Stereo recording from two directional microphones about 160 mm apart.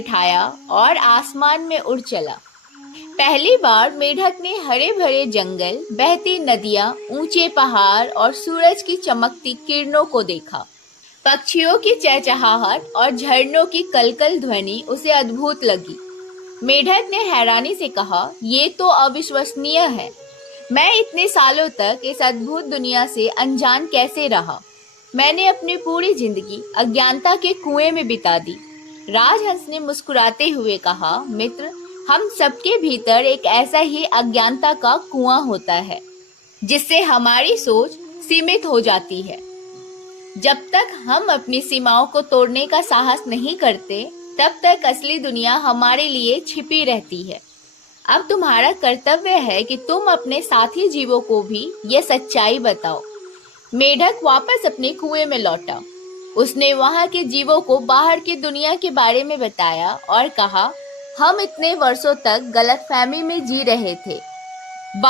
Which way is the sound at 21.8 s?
35° left (ahead or behind).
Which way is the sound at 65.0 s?
35° left (ahead or behind).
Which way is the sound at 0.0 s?
40° left (ahead or behind).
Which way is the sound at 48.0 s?
50° left (ahead or behind).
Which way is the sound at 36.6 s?
45° left (ahead or behind).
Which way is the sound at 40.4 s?
45° left (ahead or behind).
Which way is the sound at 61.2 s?
25° left (ahead or behind).